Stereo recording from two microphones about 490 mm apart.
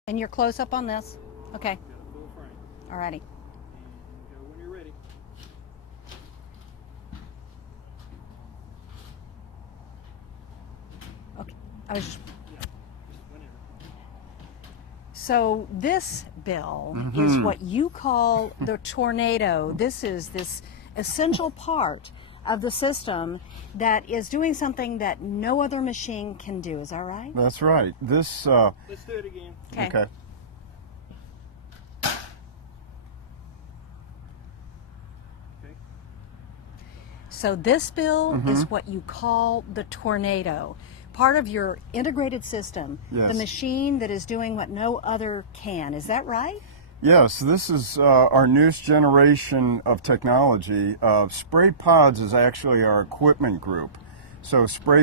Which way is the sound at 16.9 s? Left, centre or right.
Right.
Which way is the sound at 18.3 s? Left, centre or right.
Left.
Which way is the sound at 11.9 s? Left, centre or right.
Centre.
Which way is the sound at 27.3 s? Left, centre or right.
Right.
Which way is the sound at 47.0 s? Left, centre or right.
Right.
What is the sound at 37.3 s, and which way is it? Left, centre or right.
Speech, centre.